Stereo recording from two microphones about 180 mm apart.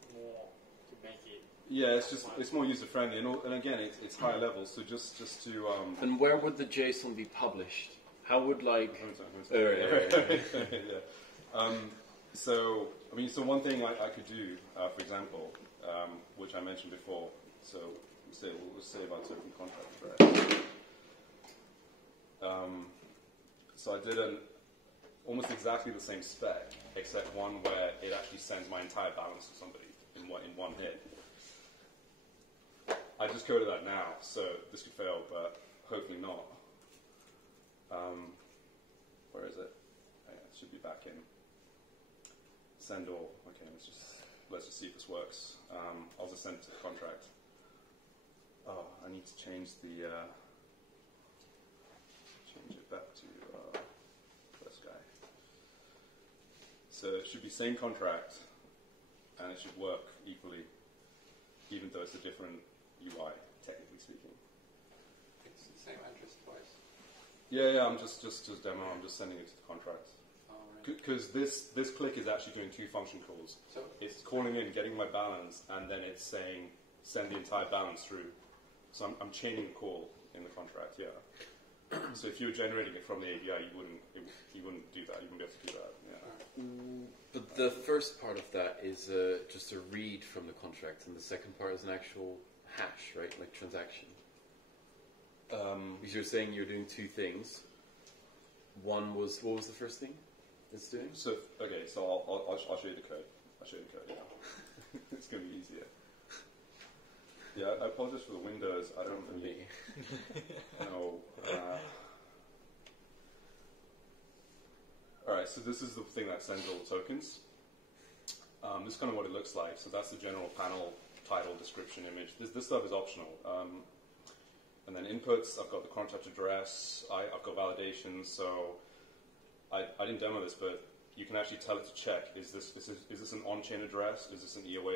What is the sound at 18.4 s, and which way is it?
Speech, 30° left (ahead or behind).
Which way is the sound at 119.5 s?
30° left (ahead or behind).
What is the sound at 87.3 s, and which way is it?
Speech, 60° left (ahead or behind).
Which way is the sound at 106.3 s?
65° left (ahead or behind).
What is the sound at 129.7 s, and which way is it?
A man's voice, 30° left (ahead or behind).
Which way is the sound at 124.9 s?
30° left (ahead or behind).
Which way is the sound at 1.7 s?
30° left (ahead or behind).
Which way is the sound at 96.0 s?
65° left (ahead or behind).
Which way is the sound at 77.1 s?
30° left (ahead or behind).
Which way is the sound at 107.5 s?
25° left (ahead or behind).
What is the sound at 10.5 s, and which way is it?
Speech, 25° left (ahead or behind).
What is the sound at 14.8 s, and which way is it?
Speech, 30° left (ahead or behind).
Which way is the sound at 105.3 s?
25° left (ahead or behind).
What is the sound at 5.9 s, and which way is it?
A man's voice, 60° left (ahead or behind).